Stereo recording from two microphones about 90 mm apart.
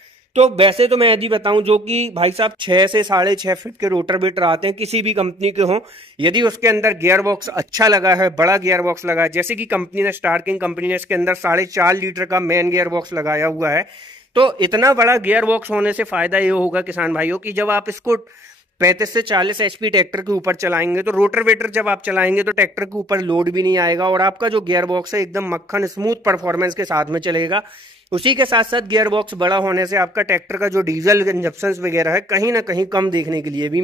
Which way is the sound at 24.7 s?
50° right (ahead or behind).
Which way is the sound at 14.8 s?
40° right (ahead or behind).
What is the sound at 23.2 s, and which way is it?
Speech, 50° right (ahead or behind).